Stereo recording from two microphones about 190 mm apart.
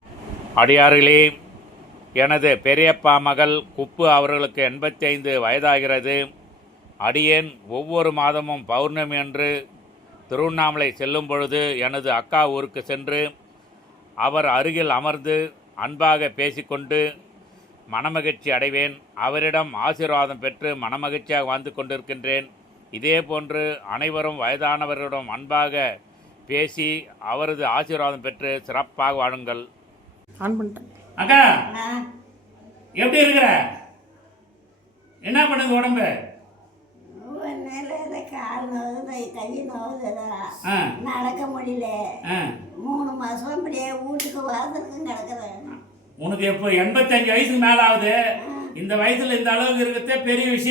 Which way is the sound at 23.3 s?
5° left (ahead or behind).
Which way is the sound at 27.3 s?
5° left (ahead or behind).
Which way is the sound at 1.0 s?
20° right (ahead or behind).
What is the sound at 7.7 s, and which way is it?
A man's voice, 5° left (ahead or behind).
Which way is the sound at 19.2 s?
5° left (ahead or behind).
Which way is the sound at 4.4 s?
20° right (ahead or behind).